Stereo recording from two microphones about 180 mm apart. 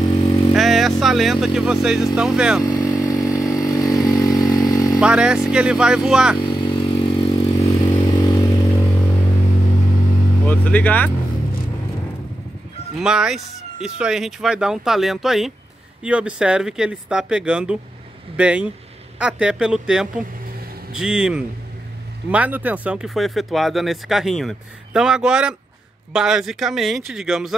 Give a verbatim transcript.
é essa lenta que vocês estão vendo. Parece que ele vai voar. Vou desligar. Mas isso aí a gente vai dar um talento aí. E observe que ele está pegando bem, até pelo tempo de manutenção que foi efetuada nesse carrinho, né? Então agora, basicamente, digamos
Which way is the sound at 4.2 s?
20° left (ahead or behind).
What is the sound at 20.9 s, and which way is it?
Speech, 5° right (ahead or behind).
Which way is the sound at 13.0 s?
5° right (ahead or behind).